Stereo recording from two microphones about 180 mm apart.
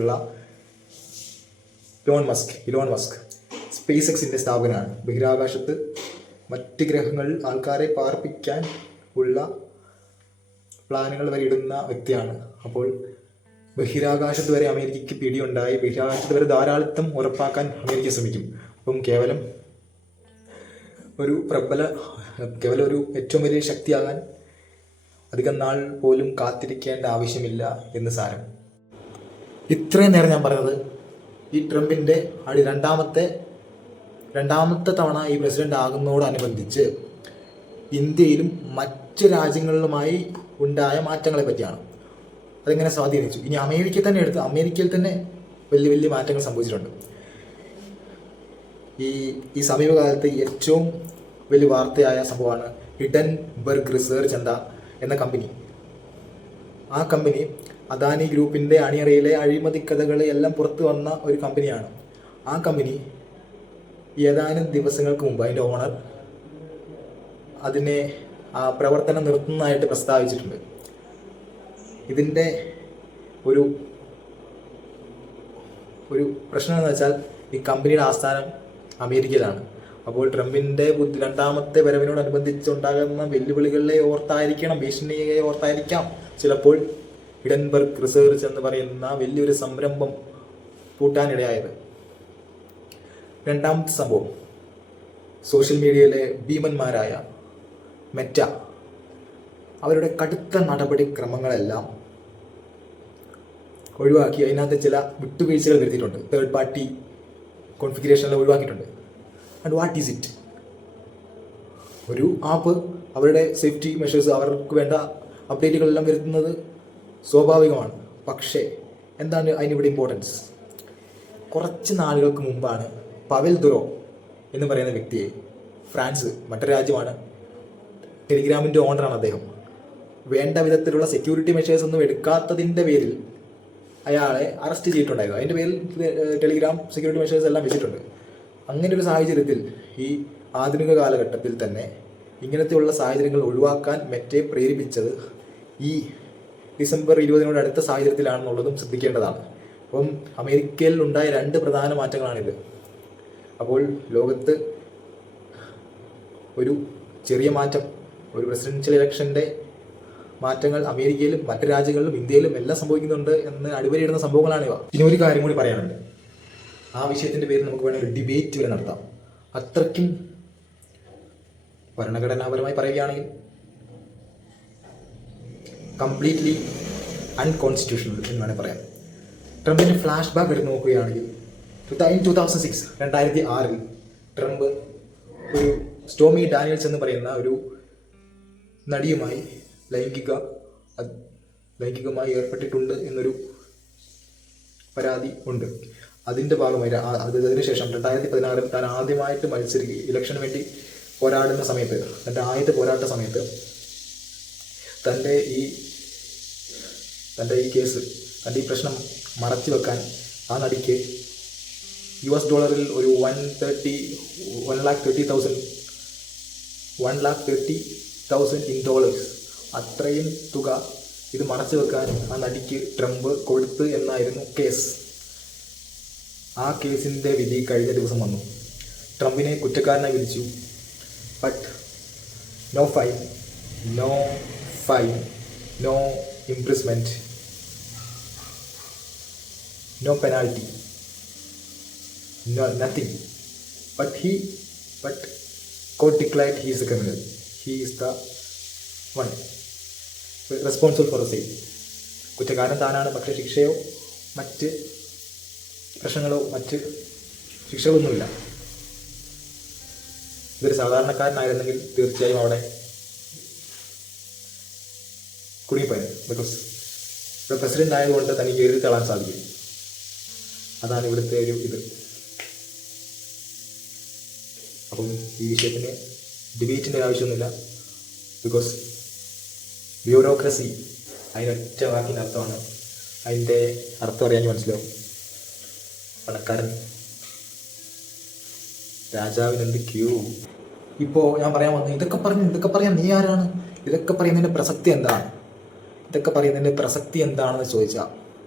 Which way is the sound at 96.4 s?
10° right (ahead or behind).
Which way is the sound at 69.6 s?
10° right (ahead or behind).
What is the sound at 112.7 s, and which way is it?
A man's voice, 5° right (ahead or behind).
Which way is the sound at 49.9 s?
5° right (ahead or behind).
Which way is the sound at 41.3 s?
10° right (ahead or behind).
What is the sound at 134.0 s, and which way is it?
A man's voice, 10° right (ahead or behind).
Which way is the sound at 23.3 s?
30° right (ahead or behind).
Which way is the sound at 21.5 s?
25° right (ahead or behind).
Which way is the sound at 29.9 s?
10° right (ahead or behind).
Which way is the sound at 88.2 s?
10° right (ahead or behind).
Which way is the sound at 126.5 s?
10° right (ahead or behind).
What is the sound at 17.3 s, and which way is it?
A man's voice, 15° right (ahead or behind).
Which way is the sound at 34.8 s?
10° right (ahead or behind).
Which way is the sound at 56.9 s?
5° right (ahead or behind).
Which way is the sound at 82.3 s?
5° right (ahead or behind).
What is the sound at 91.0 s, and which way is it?
A man's voice, 10° left (ahead or behind).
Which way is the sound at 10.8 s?
20° right (ahead or behind).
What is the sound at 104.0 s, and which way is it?
A man's voice, 5° right (ahead or behind).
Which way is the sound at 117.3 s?
5° right (ahead or behind).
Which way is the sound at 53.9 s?
10° right (ahead or behind).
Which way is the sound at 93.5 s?
5° right (ahead or behind).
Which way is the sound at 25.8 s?
30° right (ahead or behind).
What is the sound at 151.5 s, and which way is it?
A man's voice, 5° right (ahead or behind).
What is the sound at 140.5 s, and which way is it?
A man's voice, 10° right (ahead or behind).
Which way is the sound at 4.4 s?
25° right (ahead or behind).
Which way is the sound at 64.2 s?
5° right (ahead or behind).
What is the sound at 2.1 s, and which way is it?
A man's voice, 30° right (ahead or behind).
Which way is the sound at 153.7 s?
5° right (ahead or behind).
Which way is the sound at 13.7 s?
25° right (ahead or behind).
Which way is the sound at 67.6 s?
10° right (ahead or behind).